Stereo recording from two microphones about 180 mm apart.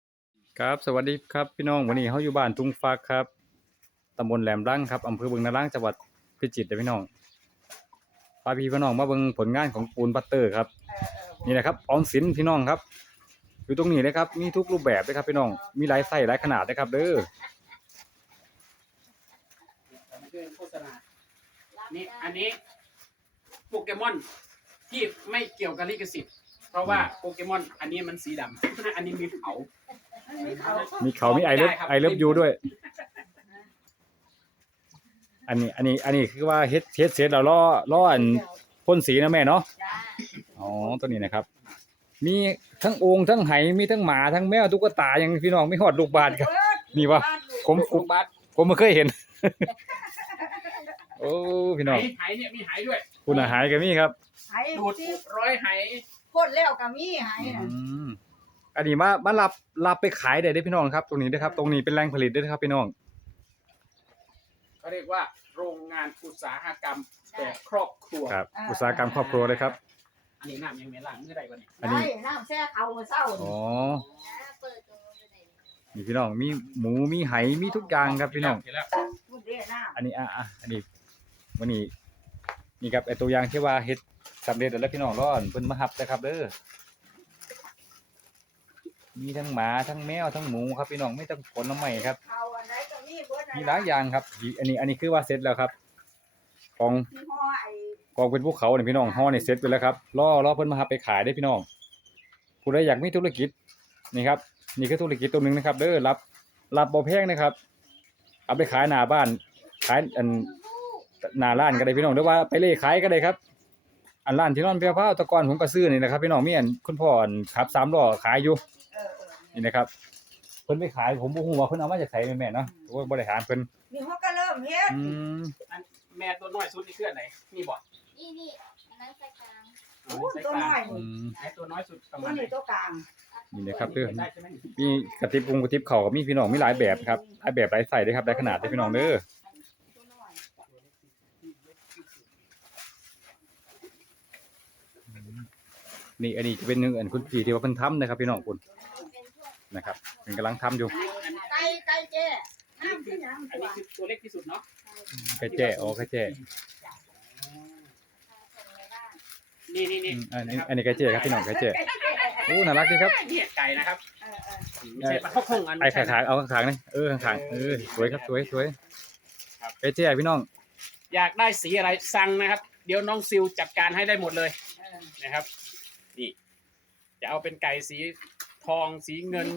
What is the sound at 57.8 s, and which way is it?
Speech, 15° right (ahead or behind).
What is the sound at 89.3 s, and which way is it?
Speech, 10° right (ahead or behind).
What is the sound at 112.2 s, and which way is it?
Speech, 15° right (ahead or behind).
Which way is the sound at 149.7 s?
10° right (ahead or behind).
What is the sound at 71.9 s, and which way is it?
Speech, 15° left (ahead or behind).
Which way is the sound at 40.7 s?
10° right (ahead or behind).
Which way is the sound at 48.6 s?
5° right (ahead or behind).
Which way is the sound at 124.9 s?
10° right (ahead or behind).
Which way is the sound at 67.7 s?
15° right (ahead or behind).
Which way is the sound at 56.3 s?
30° left (ahead or behind).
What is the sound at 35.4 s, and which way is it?
Speech, 5° right (ahead or behind).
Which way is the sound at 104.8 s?
15° right (ahead or behind).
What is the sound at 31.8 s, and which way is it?
Speech, 10° right (ahead or behind).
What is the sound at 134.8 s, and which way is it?
Speech, 15° right (ahead or behind).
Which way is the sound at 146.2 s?
10° right (ahead or behind).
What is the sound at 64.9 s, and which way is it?
Speech, 20° right (ahead or behind).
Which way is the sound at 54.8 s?
10° right (ahead or behind).